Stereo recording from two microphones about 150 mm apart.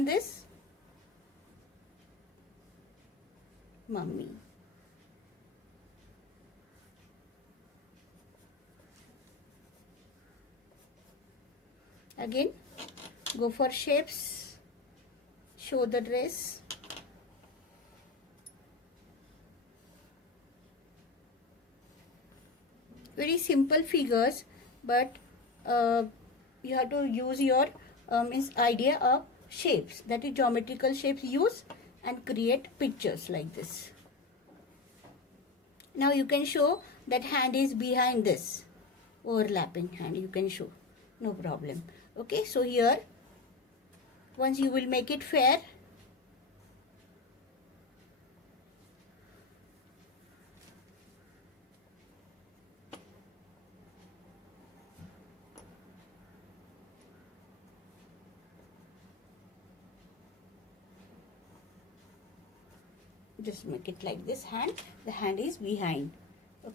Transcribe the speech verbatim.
this mummy. Again go for shapes, show the dress. Very simple figures, but uh, you have to use your um, idea of shapes, that is geometrical shapes, use and create pictures like this. Now you can show that hand is behind this overlapping hand, you can show, no problem. Okay, so here once you will make it fair, just make it like this hand, the hand is behind.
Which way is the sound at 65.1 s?
65° left (ahead or behind).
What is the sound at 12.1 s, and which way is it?
A woman's voice, 90° left.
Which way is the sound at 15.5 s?
90° left.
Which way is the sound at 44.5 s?
90° left.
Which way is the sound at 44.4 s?
90° left.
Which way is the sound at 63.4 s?
85° left.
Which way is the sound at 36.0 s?
90° left.